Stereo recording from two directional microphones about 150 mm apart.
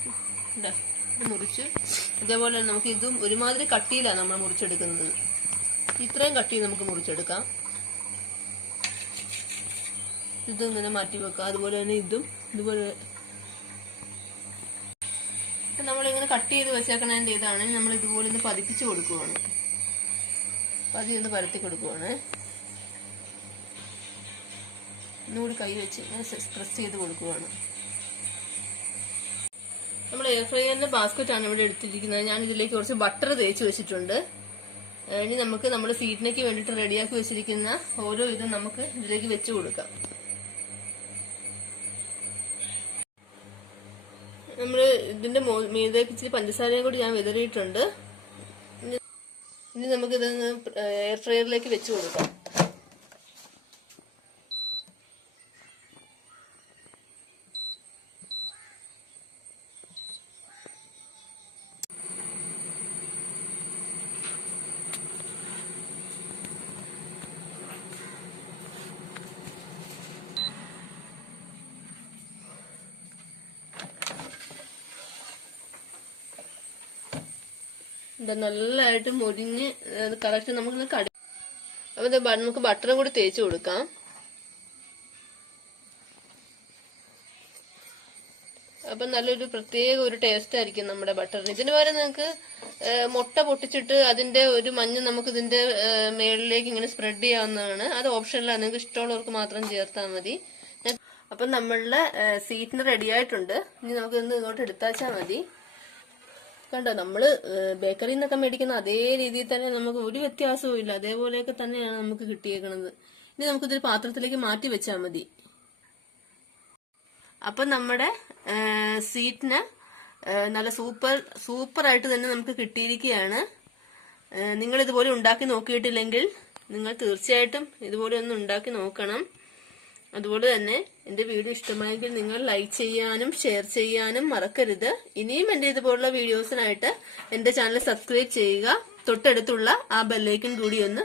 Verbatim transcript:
ഇത് മുറിച്ച് ഇതേപോലെ നമുക്ക് ഇതും ഒരുമാതിരി കട്ടിയിലാണ് നമ്മൾ മുറിച്ചെടുക്കുന്നത്. ഇത്രയും കട്ടിയിൽ നമുക്ക് മുറിച്ചെടുക്കാം. ഇതും ഇങ്ങനെ മാറ്റി വെക്കാം. അതുപോലെ തന്നെ ഇതും ഇതുപോലെ നമ്മളിങ്ങനെ കട്ട് ചെയ്ത് വെച്ചേക്കണതിൻ്റെ ഇതാണ്. നമ്മൾ ഇതുപോലെ ഒന്ന് പതിപ്പിച്ച് കൊടുക്കുവാണ്. പതി ഒന്ന് പരത്തി കൊടുക്കുവാണ്. ഒന്നുകൂടി കൈ വെച്ച് പ്രസ് ചെയ്ത് കൊടുക്കുവാണ്. നമ്മൾ എയർ ഫ്രൈയറിന്റെ ബാസ്ക്കറ്റ് ആണ് ഇവിടെ എടുത്തിരിക്കുന്നത്. ഞാൻ ഇതിലേക്ക് കുറച്ച് ബട്ടർ തേച്ച് വെച്ചിട്ടുണ്ട്. ഇനി നമുക്ക് നമ്മുടെ സ്വീറ്റിനേക്ക് വേണ്ടിയിട്ട് റെഡിയാക്കി വെച്ചിരിക്കുന്ന ഓരോ ഇതും നമുക്ക് ഇതിലേക്ക് വെച്ച് കൊടുക്കാം. നമ്മള് ഇതിന്റെ മീതേക്ക് ഇച്ചിരി പഞ്ചസാരയും കൂടി ഞാൻ വിതറിയിട്ടുണ്ട്. ഇനി നമുക്ക് ഇതൊന്ന് എയർ ഫ്രൈയറിലേക്ക് വെച്ച് കൊടുക്കാം. നല്ലതായിട്ട് മുരിഞ്ഞ് കറക്റ്റ് നമുക്ക് കടി അപ്പൊ നമുക്ക് ബട്ടറും കൂടി തേച്ച് കൊടുക്കാം. അപ്പൊ നല്ലൊരു പ്രത്യേക ഒരു ടേസ്റ്റ് ആയിരിക്കും നമ്മുടെ ബട്ടറിന്. ഇതിന് പകരം നിങ്ങൾക്ക് മുട്ട പൊട്ടിച്ചിട്ട് അതിന്റെ ഒരു മഞ്ഞ നമുക്ക് ഇതിന്റെ മേളിലേക്ക് ഇങ്ങനെ സ്പ്രെഡ് ചെയ്യാവുന്നതാണ്. അത് ഓപ്ഷനിലാണ്, നിങ്ങൾക്ക് ഇഷ്ടമുള്ളവർക്ക് മാത്രം ചേർത്താൽ മതി. അപ്പൊ നമ്മളുടെ സ്വീറ്റിന് റെഡി ആയിട്ടുണ്ട്. ഇനി നമുക്ക് ഇന്ന് ഇങ്ങോട്ട് എടുത്താച്ചാൽ മതി. കണ്ടോ, നമ്മള് ബേക്കറിയിൽ നിന്നൊക്കെ മേടിക്കുന്ന അതേ രീതിയിൽ തന്നെ നമുക്ക് ഒരു വ്യത്യാസവും ഇല്ല. അതേപോലെയൊക്കെ തന്നെയാണ് നമുക്ക് കിട്ടിയേക്കുന്നത്. ഇനി നമുക്കിതൊരു പാത്രത്തിലേക്ക് മാറ്റി വെച്ചാൽ മതി. അപ്പൊ നമ്മുടെ സ്വീറ്റിന് നല്ല സൂപ്പർ സൂപ്പർ ആയിട്ട് തന്നെ നമുക്ക് കിട്ടിയിരിക്കുകയാണ്. നിങ്ങൾ ഇതുപോലെ ഉണ്ടാക്കി നോക്കിയിട്ടില്ലെങ്കിൽ നിങ്ങൾ തീർച്ചയായിട്ടും ഇതുപോലെ ഒന്ന് ഉണ്ടാക്കി നോക്കണം. അതുപോലെ തന്നെ എന്റെ വീഡിയോ ഇഷ്ടമായെങ്കിൽ നിങ്ങൾ ലൈക്ക് ചെയ്യാനും ഷെയർ ചെയ്യാനും മറക്കരുത്. ഇനിയും എന്റെ ഇതുപോലുള്ള വീഡിയോസിനായിട്ട് എന്റെ ചാനൽ സബ്സ്ക്രൈബ് ചെയ്യുക. തൊട്ടടുത്തുള്ള ആ ബെല്ലൈക്കൺ കൂടി ഒന്ന്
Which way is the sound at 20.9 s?
20° left (ahead or behind).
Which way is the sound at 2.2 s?
40° left (ahead or behind).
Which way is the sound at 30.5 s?
35° left (ahead or behind).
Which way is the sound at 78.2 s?
35° left (ahead or behind).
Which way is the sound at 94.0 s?
10° right (ahead or behind).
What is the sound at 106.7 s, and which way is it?
A woman's voice, 25° left (ahead or behind).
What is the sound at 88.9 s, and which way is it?
A woman's voice, 10° right (ahead or behind).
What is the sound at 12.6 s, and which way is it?
Speech, 25° left (ahead or behind).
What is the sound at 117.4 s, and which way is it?
Clock, 20° left (ahead or behind).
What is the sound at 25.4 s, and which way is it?
A woman's voice, 25° left (ahead or behind).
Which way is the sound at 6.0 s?
40° left (ahead or behind).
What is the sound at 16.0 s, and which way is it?
A woman's voice, 30° left (ahead or behind).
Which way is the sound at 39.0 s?
25° left (ahead or behind).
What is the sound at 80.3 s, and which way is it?
Speech, 25° left (ahead or behind).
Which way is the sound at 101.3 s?
20° left (ahead or behind).